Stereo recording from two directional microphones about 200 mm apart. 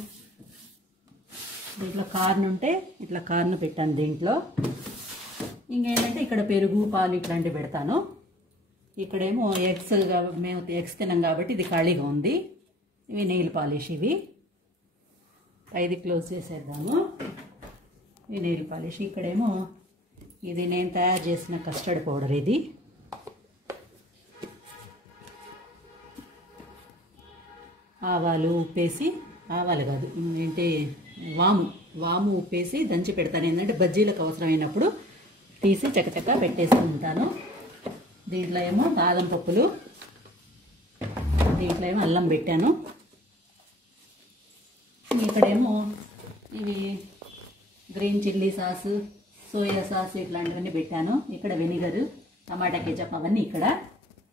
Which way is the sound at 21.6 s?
35° right (ahead or behind).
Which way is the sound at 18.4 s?
45° right (ahead or behind).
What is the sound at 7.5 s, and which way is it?
Speech, 15° right (ahead or behind).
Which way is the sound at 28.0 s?
45° right (ahead or behind).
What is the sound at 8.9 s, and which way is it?
Speech, 45° right (ahead or behind).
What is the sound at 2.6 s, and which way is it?
Speech, 40° right (ahead or behind).